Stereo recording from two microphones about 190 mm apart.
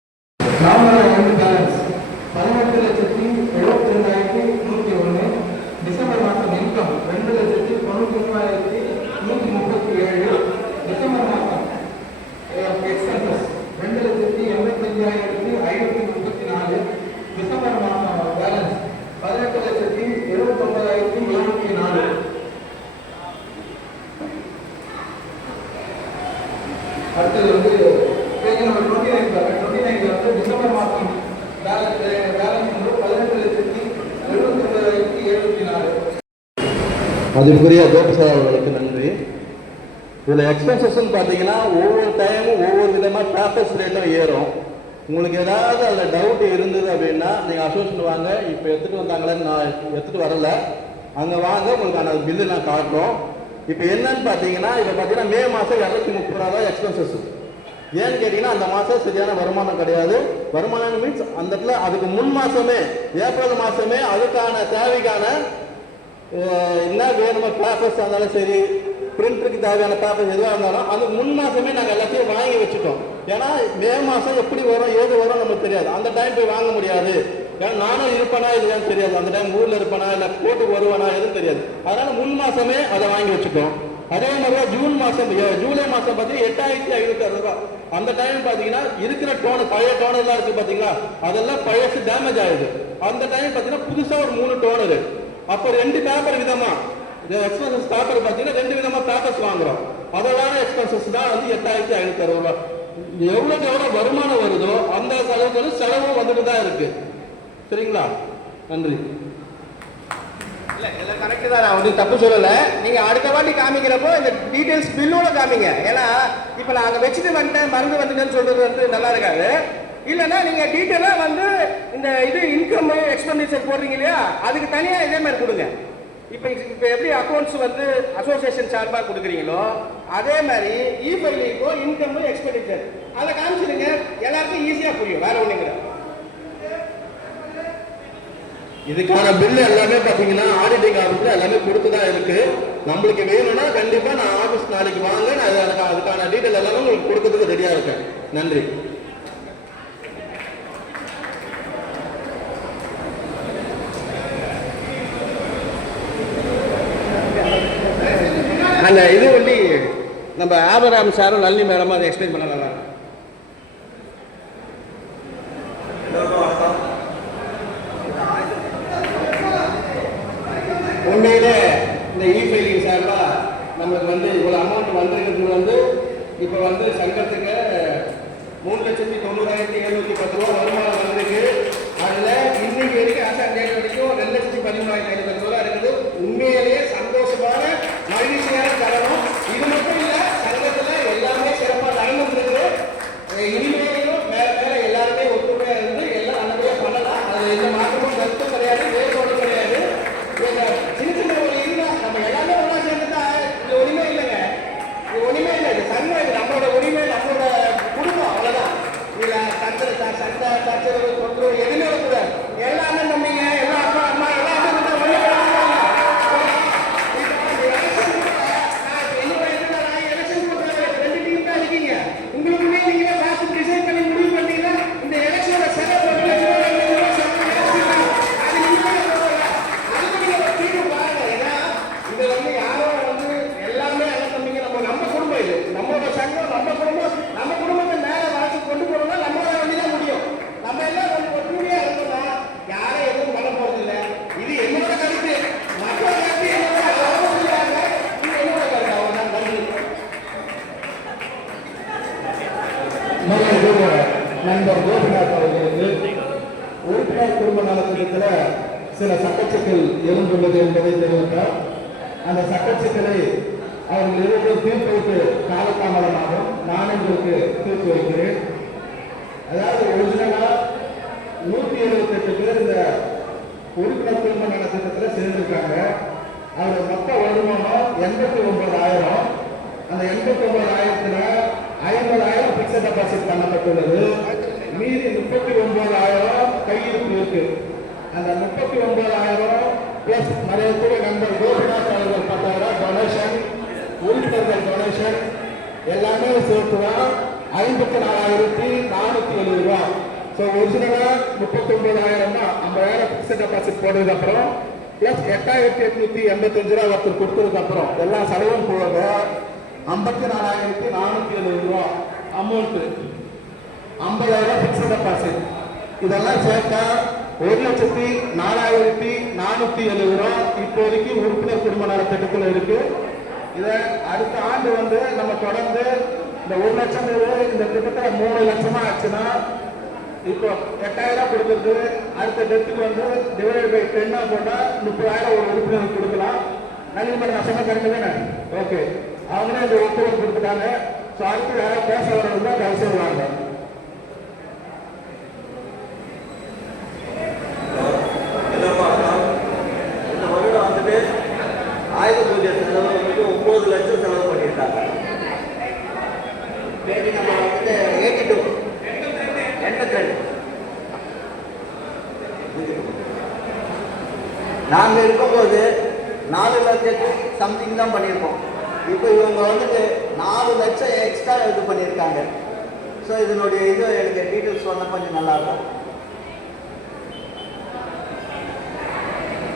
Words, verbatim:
நாம ரெண்டு பேலன்ஸ் பதினெட்டு லட்சத்தி எழுபத்தி ரெண்டாயிரத்தி நூற்றி ஒன்று, டிசம்பர் மாதம் இன்கம் ரெண்டு லட்சத்தி தொண்ணூற்றி மூணாயிரத்தி நூற்றி முப்பத்தி ஏழு, டிசம்பர் மாதம் எக்ஸ்பென்சஸ் ரெண்டு லட்சத்தி எண்பத்தி அஞ்சாயிரத்தி ஐநூற்றி முப்பத்தி நாலு, டிசம்பர் மாதம் பேலன்ஸ் பதினெட்டு லட்சத்தி எழுபத்தி ஒன்பதாயிரத்தி எழுபத்தி நாலு. அடுத்தது வந்து page number twenty nine twenty நைன்ல வந்து டிசம்பர் மாதம் பேலன்ஸ் பேலன்ஸ் வந்து பதினெட்டு லட்சத்தி எழுபத்தி ஒன்பதாயிரத்தி எழுபத்தி நாலு. அதுக்குரிய கோபசார் அவர்களுக்கு நன்றி. இதில் எக்ஸ்பென்சஸ்ன்னு பார்த்தீங்கன்னா ஒவ்வொரு டைமும் ஒவ்வொரு விதமாக பேப்பர்ஸ் ரேட்டும் ஏறும். உங்களுக்கு ஏதாவது அதில் டவுட் இருந்தது அப்படின்னா நீங்கள் அசோசியேஷன் வாங்க. இப்போ எடுத்துகிட்டு வந்தாங்களேன்னு நான் எடுத்துகிட்டு வரல, அங்கே வாங்க, உங்களுக்கு அந்த பில்லு நான் காட்டுறோம். இப்போ என்னன்னு பார்த்தீங்கன்னா இப்போ பார்த்தீங்கன்னா மே மாதம் இரநூத்தி முப்பது ரூபா தான் எக்ஸ்பென்சஸ். ஏன்னு கேட்டிங்கன்னா அந்த மாதம் சரியான வருமானம் கிடையாது. வருமானம் மீன்ஸ் அந்த இடத்துல அதுக்கு முன் மாதமே ஏப்ரல் மாதமே அதுக்கான தேவைக்கான என்ன வேணுமோ பேப்பர்ஸ் இருந்தாலும் சரி, பிரிண்டருக்கு தேவையான பேப்பர்ஸ் எதுவாக இருந்தாலும் அது முன் மாதமே நாங்கள் எல்லாத்தையும் வாங்கி வச்சுட்டோம். ஏன்னா மே மாதம் எப்படி வரும் ஏது வரும் நமக்கு தெரியாது. அந்த டைம் போய் வாங்க முடியாது. ஏன்னா நானும் இருப்பேனா இதுதான் தெரியாது. அந்த டைம் ஊரில் இருப்பேனா இல்லை கோர்ட்டுக்கு வருவேனா எதுவும் தெரியாது. அதனால் முன் மாதமே அதை வாங்கி வச்சுட்டோம். அதே மாதிரி ஜூன் மாதம் ஜூலை மாதம் பார்த்தீங்கன்னா எட்டாயிரத்தி ஐநூற்றி அறுபது ரூபா. அந்த டைம் பார்த்தீங்கன்னா இருக்கிற டோனு பழைய டோனர்லாம் இருக்குது பார்த்தீங்களா, அதெல்லாம் பழசு டேமேஜ் ஆகுது. அந்த டைம் பார்த்தீங்கன்னா புதுசாக ஒரு மூணு டோனரு. அப்போ ரெண்டு பேப்பர் விதமாக எக்ஸ்பென்சஸ் பேப்பர் பார்த்தீங்கன்னா ரெண்டு விதமாக பேப்பர்ஸ் வாங்குறோம். அதோட எக்ஸ்பென்சஸ் தான் வந்து எட்டாயிரத்தி ஐநூற்றி அறுபது ரூபா. எவ்வளோக்கு எவ்வளோ வருமானம் வருதோ அந்த அளவுக்கு செலவும் வந்துட்டு தான் இருக்கு. சரிங்களா? நன்றி. இல்லை எல்லாம் கரெக்டு தான், நான் வந்து தப்பு சொல்லலை. நீங்கள் அடுத்த வாட்டி காமிக்கிறப்போ இந்த டீட்டெயில்ஸ் பில்லோட காமிங்க. ஏன்னா இப்போ நான் அங்கே வச்சுட்டு வந்துட்டேன் மருந்து வந்துட்டேன்னு சொல்கிறது வந்து நல்லா இருக்காது. இல்லைன்னா நீங்கள் டீட்டெயிலாக வந்து இந்த இது இன்கம் எக்ஸ்பெண்டிச்சர் போடுறீங்க இல்லையா, அதுக்கு தனியாக இதே மாதிரி கொடுங்க. இப்போ இப்போ எப்படி அக்கௌண்ட்ஸ் வந்து அசோசியேஷன் சார்பாக கொடுக்குறீங்களோ அதே மாதிரி இ ஃபைலிங்கோ இன்கம் எக்ஸ்பெண்டிச்சர் அதை காமிச்சிருங்க. எல்லாருக்கும் ஈஸியாக புரியும். வேற ஒன்றுங்கிற இதுக்கான பில்லு எல்லாமே பார்த்தீங்கன்னா ஆடிட்டிங் ஆஃபீஸில் எல்லாமே கொடுத்து தான் இருக்கு. நம்மளுக்கு வேணும்னா கண்டிப்பாக நான் ஆஃபீஸ் நாளைக்கு வாங்க, நான் அதுக்கான டீட்டெயில் எல்லாமே உங்களுக்கு கொடுக்கறதுக்கு ரெடியாக இருக்கேன். நன்றி. அந்த இது வந்து நம்ம ஆபராம் சாரும் நளினி மேடமும் அதை எக்ஸ்பிளைன் பண்ண நல்லா. உண்மையிலே இந்த இ ஃபைலிங் சார்பாக நம்மளுக்கு வந்து இவ்வளோ அமௌண்ட் வந்துருக்கிறது வந்து இப்போ வந்து சங்கத்துக்கு மூணு லட்சத்தி தொண்ணூறாயிரத்தி எழுநூற்றி பத்து ரூபா வருமானம் வந்திருக்கு. அதில் இன்னைக்கு வரைக்கும் ஆசான் டேட் வரைக்கும் ரெண்டு லட்சத்தி பதிமூணாயிரத்தி ஐநூறு ரூபா இருக்குது. உண்மையிலேயே சந்தோஷமான மகிழ்ச்சியான தருணம். இது மட்டும் இல்லை, சங்கத்தில் எல்லாமே சிறப்பாக நடந்துருக்கு. இனிமேலும் மேல மேல எல்லாருமே ஒற்றுமையா இருந்து எல்லாம் நல்லபடியா பண்ணலாம். அது எந்த மாற்றமும் கருத்தும் கிடையாது, வேறுபாடும் கிடையாது. சின்ன சின்ன ஒரு இருந்தா நம்ம எல்லாமே ஒன்றா சேர்ந்துட்டா இது உரிமை இல்லைங்க. இது உரிமை இல்லை, இது சங்கம், இது நம்மளோட உரிமை, நம்மளோட குடும்பம், அவ்வளவுதான். இதுல சண்டை சண்டை சச்சரவு தொற்று எதுவுமே கூட எல்லா அண்ணன் தம்பிங்க எல்லாம் அப்பா அம்மா எல்லாம் உங்களுக்குமே நீங்க பார்த்து டிசைட் பண்ணி முடிவு பண்ணீங்கன்னா இந்த எலெக்ஷனோட செலவு இது வந்து யாரோ வந்து எல்லாமே அண்ணன் தம்பிங்க நம்ம நம்ம குடும்பம், இது நம்மளோட சங்கம், நம்ம குடும்பம், நம்ம குடும்பத்தை மேல வளர்ச்சி கொண்டு போகணும்னா நம்மளால வேண்டிதான் முடியும். நம்ம எல்லாம் கொஞ்சம் ஒற்றுமையா இருக்கோம்னா யாரும் எதுவும் பண்ண போறது இல்லை. இது என்னோட கருத்து, மக்களோட கருத்து என்னோட என்னோட கருத்து. அவங்க தான் நன்றி நண்பர் கோபிநாத் அவர்களுக்கு உறுப்பினர் குடும்ப நலத்திட்டத்தில் சில சட்டச்சிக்கல் எழுந்துள்ளது என்பதை தெரிவித்தார். அந்த சட்டச்சிக்கலை அவர்கள் இருவரும் தீர்ப்பு வைத்து காலதாமதமாகும். நான் உங்களுக்கு தீர்ப்பு வைக்கிறேன். அதாவது ஒரிஜினலா நூத்தி எழுபத்தி எட்டு பேர் இந்த உறுப்பினர் குடும்ப நலத்திட்டத்தில் சேர்ந்திருக்காங்க. அவரோட மொத்த வருமானம் எண்பத்தி ஒன்பதாயிரம். அந்த எண்பத்தி ஒன்பதாயிரத்துல ஐம்பதாயிரம் பிக்சட் டெபாசிட் பண்ணப்பட்டுள்ளது. மீதி முப்பத்தி ஒன்பதாயிரம் கையிருப்பு இருக்கு. அந்த முப்பத்தி ஒன்பதாயிரம் பிளஸ் மரியாதைக்குரிய நண்பர் கோபிநாத் அவர்கள் பத்தாயிரம் டொனேஷன், உறுப்பினர்கள் டொனேஷன் எல்லாமே சேர்த்துதான் ஐம்பத்தி நாலாயிரத்தி நானூத்தி எழுபது ரூபா. ஸோ ஒரிஜினலா முப்பத்தி ஒன்பதாயிரம் தான் ஐம்பதாயிரம் பிக்சட் டெபாசிட் போட்டதுக்கு அப்புறம் பிளஸ் எட்டாயிரத்தி எட்நூத்தி எண்பத்தி அஞ்சு ரூபா ஒருத்தர் கொடுத்ததுக்கு அப்புறம் எல்லா செலவும் போக ஐம்பத்தி நாலாயிரத்தி நானூத்தி எழுபது ரூபா அமௌண்ட், ஐம்பதாயிரம் பிக்சட் டெபாசிட் இதெல்லாம் சேர்த்தா ஒரு லட்சத்தி நாலாயிரத்தி நானூத்தி எழுபது ரூபா இப்போதைக்கு உறுப்பினர் குடும்ப நல திட்டத்தில் இருக்கு. இதை அடுத்த ஆண்டு வந்து நம்ம தொடர்ந்து இந்த ஒரு லட்சம் இந்த திட்டத்தை மூணு லட்சமா ஆச்சுன்னா இப்போ எட்டாயிரம் கொடுக்குறது அடுத்த டெத்துக்கு வந்து டிவைட் பை டென்னா போட்டா முப்பதாயிரம் ஒரு உறுப்பினர் கொடுக்கலாம். நல்ல நான் சொன்ன கருத்து தானே? ஓகே, அவங்களே இந்த ஒப்புதல் கொடுத்துட்டாங்க. ஸோ அடுத்து யாராவது பேச வரணும் தான் தயவு செய்வாங்க. இந்த வருடம் வந்துட்டு ஆயுத பூஜை செலவு வந்துட்டு ஒன்பது லட்சம் செலவு பண்ணியிருக்காங்க. நம்ம வந்துட்டு எயிட்டி டூ எண்பத்தி ரெண்டு நாங்கள் இருக்கும்போது நாலு லட்சத்து சம்திங் தான் பண்ணியிருக்கோம். இப்போ இவங்க வந்துட்டு நாலு லட்சம் எக்ஸ்ட்ரா இது பண்ணியிருக்காங்க. ஸோ இதனுடைய இது எனக்கு டீட்டெயில்ஸ் சொன்னால் கொஞ்சம் நல்லாயிருக்கும்.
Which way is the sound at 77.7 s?
30° left (ahead or behind).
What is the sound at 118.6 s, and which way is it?
A man's voice, 15° left (ahead or behind).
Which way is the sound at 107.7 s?
30° left (ahead or behind).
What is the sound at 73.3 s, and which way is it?
A man's voice, 25° left (ahead or behind).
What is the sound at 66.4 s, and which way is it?
A man's voice, 25° left (ahead or behind).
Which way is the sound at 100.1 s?
35° left (ahead or behind).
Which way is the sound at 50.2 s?
15° right (ahead or behind).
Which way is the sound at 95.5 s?
35° left (ahead or behind).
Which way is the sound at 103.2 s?
30° left (ahead or behind).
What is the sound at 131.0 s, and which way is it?
A man's voice, 25° left (ahead or behind).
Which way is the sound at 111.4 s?
25° left (ahead or behind).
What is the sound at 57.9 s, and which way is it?
A man's voice, 20° left (ahead or behind).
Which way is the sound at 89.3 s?
30° left (ahead or behind).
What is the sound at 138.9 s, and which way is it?
A man's voice, 45° left (ahead or behind).